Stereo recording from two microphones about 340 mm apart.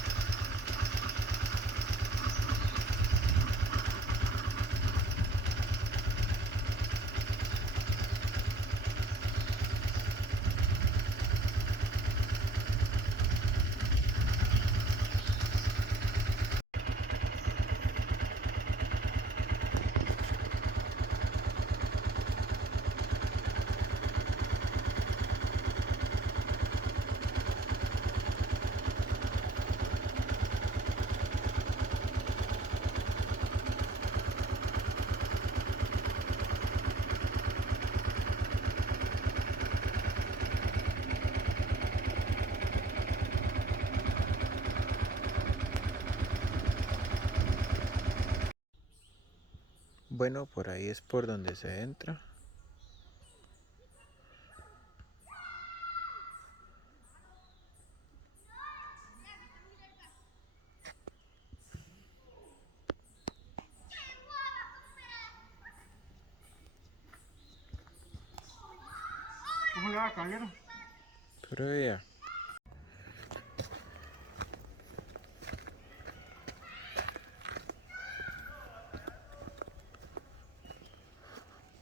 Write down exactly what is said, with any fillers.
Bueno, por ahí es por donde se entra. ¿Cómo le va, caballero? Pero vea.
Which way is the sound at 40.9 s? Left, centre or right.
Right.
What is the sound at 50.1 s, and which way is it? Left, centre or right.
Speech, centre.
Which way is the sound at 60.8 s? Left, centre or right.
Right.